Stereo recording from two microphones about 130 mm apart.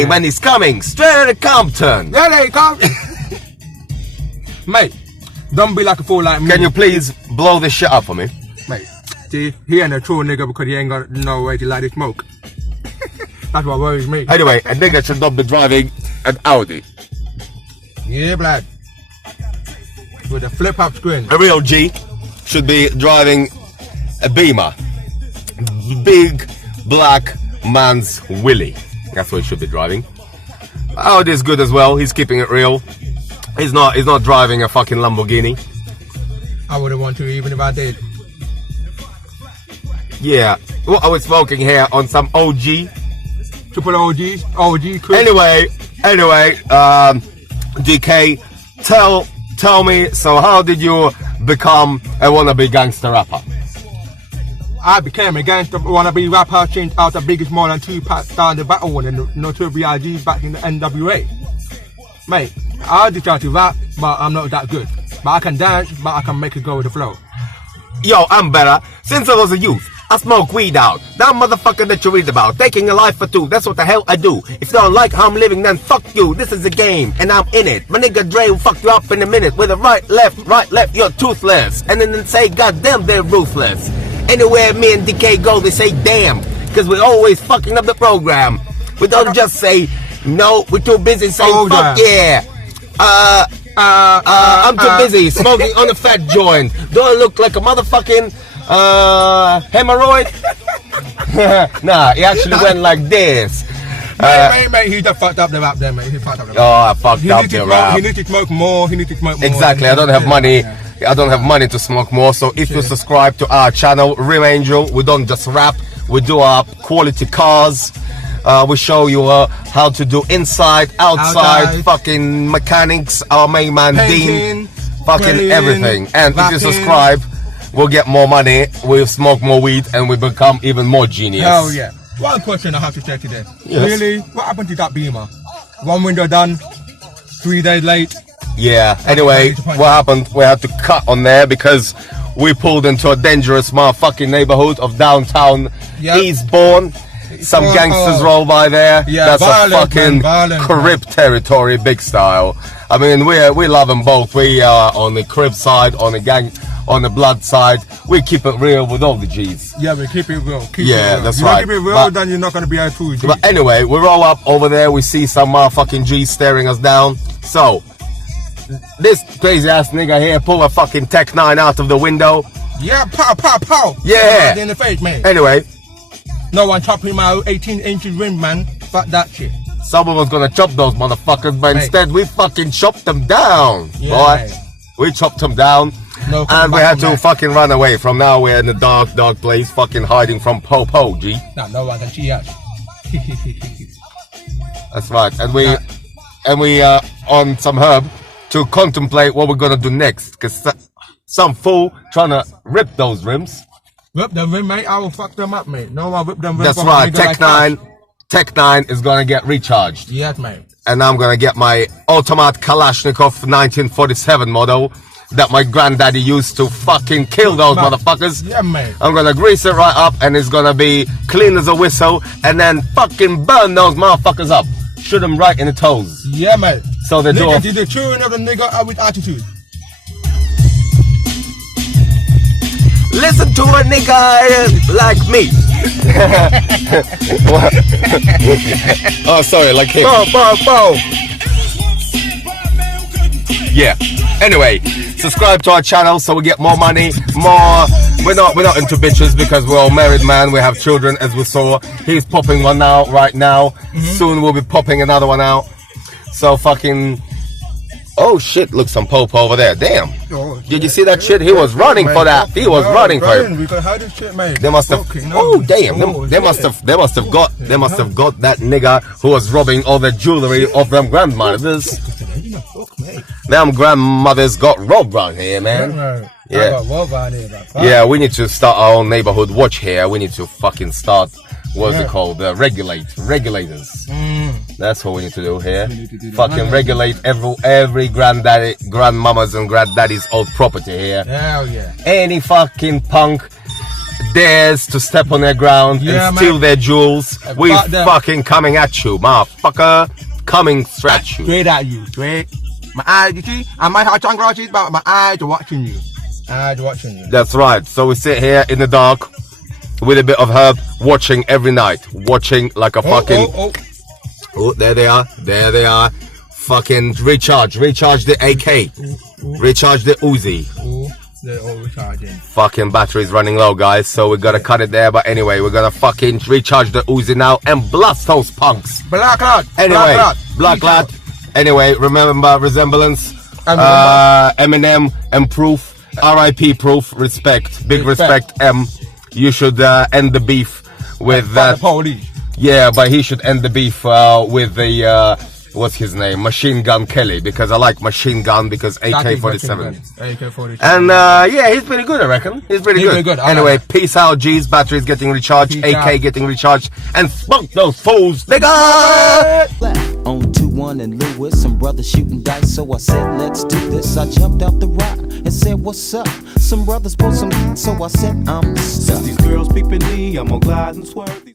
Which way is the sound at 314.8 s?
90° left.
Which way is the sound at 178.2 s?
35° right (ahead or behind).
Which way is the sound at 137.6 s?
50° right (ahead or behind).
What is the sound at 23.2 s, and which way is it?
Speech, 90° left.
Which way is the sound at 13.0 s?
15° right (ahead or behind).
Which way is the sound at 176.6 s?
45° right (ahead or behind).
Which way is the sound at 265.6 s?
35° left (ahead or behind).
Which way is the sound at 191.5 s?
60° right (ahead or behind).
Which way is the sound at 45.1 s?
30° left (ahead or behind).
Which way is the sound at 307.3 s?
15° left (ahead or behind).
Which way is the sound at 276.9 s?
85° right.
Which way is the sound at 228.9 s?
60° right (ahead or behind).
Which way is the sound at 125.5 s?
15° left (ahead or behind).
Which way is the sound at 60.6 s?
40° right (ahead or behind).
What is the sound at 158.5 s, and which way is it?
Speech, 10° left (ahead or behind).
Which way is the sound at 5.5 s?
30° right (ahead or behind).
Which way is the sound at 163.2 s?
30° left (ahead or behind).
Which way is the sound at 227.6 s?
60° right (ahead or behind).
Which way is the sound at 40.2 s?
25° left (ahead or behind).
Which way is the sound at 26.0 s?
90° left.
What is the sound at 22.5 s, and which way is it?
A man's voice, 90° left.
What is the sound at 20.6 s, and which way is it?
Speech, 40° right (ahead or behind).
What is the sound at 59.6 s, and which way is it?
Music, 25° right (ahead or behind).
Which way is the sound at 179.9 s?
20° left (ahead or behind).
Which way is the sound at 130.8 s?
35° left (ahead or behind).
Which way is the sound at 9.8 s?
25° right (ahead or behind).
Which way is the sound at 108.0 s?
55° right (ahead or behind).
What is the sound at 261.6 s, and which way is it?
Speech, centre (ahead or behind).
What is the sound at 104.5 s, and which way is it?
Speech, 70° right (ahead or behind).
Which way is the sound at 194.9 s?
20° left (ahead or behind).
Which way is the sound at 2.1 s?
30° right (ahead or behind).